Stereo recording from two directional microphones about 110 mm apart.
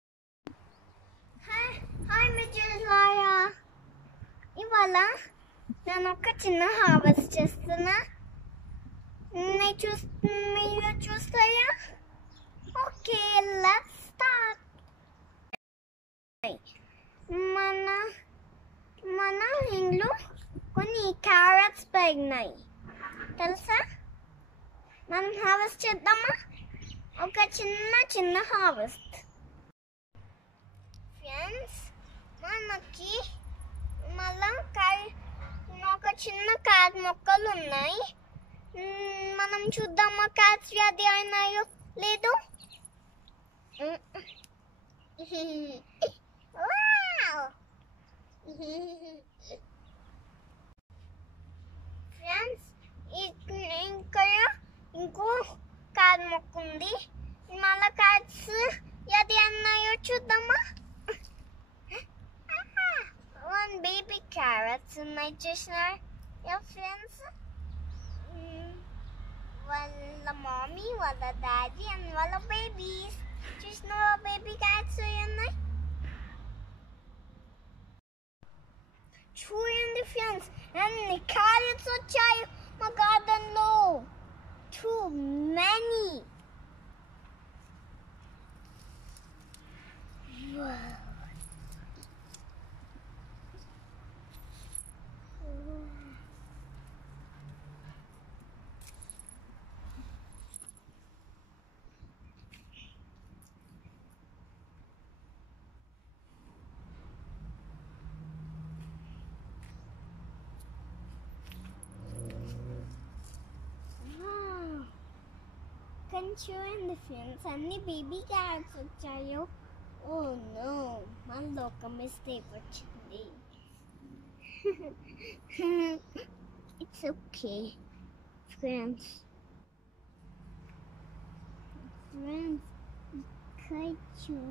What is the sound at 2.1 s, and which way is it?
Child singing, 25° left (ahead or behind).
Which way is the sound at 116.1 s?
45° left (ahead or behind).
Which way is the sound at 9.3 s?
25° left (ahead or behind).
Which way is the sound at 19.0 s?
20° left (ahead or behind).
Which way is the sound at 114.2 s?
65° left (ahead or behind).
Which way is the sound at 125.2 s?
5° right (ahead or behind).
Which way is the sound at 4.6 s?
25° left (ahead or behind).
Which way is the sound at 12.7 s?
25° left (ahead or behind).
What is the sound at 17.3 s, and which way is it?
Speech, 25° left (ahead or behind).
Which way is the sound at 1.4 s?
25° left (ahead or behind).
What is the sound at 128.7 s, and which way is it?
A woman's voice, 10° right (ahead or behind).